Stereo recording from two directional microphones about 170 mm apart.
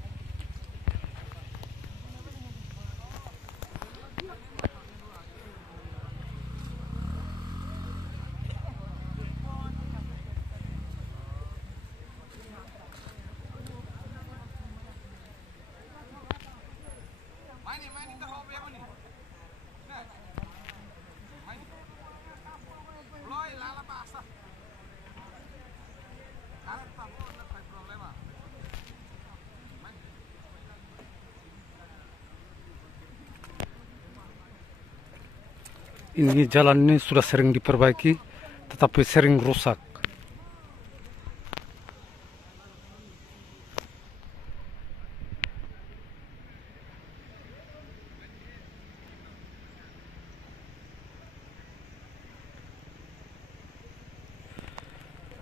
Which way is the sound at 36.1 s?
10° right (ahead or behind).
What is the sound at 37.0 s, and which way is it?
Speech, 10° right (ahead or behind).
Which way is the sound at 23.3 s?
35° right (ahead or behind).